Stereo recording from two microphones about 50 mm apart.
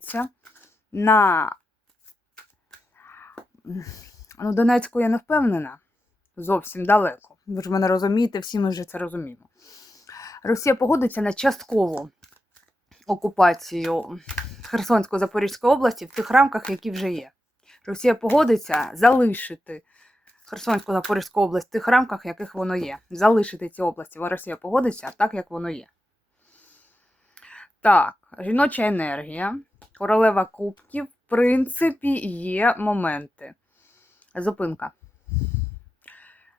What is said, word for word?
знаходиться на ну, Донецьку я не впевнена, зовсім далеко. Ви ж мене розумієте, всі ми вже це розуміємо. Росія погодиться на часткову окупацію Херсонсько-Запорізької області в тих рамках, які вже є. Росія погодиться залишити Херсонську-Запорізьку область в тих рамках, яких воно є. Залишити ці області. Росія погодиться так, як воно є. Так, жіноча енергія, королева кубків, в принципі, є моменти. Зупинка.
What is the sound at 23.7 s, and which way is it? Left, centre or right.
Speech, left.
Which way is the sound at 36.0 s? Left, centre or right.
Left.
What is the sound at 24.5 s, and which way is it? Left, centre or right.
Speech, left.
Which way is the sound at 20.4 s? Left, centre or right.
Centre.